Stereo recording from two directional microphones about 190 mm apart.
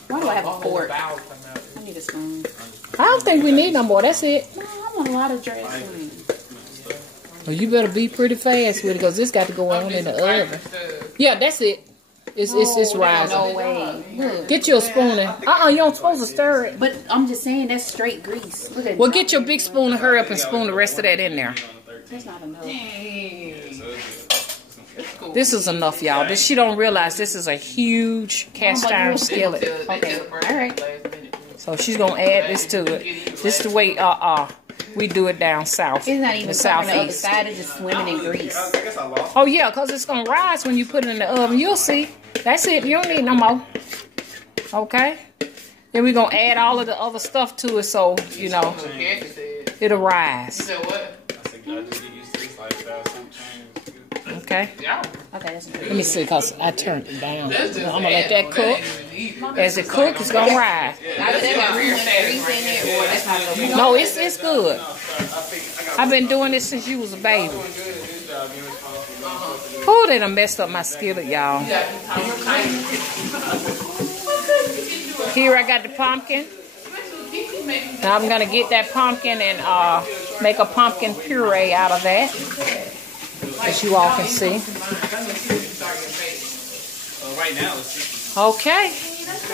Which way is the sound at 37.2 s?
35° right (ahead or behind).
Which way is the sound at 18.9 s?
25° right (ahead or behind).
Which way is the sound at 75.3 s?
15° right (ahead or behind).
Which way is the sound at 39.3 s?
15° right (ahead or behind).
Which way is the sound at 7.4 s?
25° right (ahead or behind).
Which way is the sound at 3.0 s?
15° right (ahead or behind).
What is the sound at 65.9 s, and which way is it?
Speech, 15° right (ahead or behind).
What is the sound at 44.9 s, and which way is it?
Speech, 15° right (ahead or behind).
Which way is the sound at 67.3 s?
15° right (ahead or behind).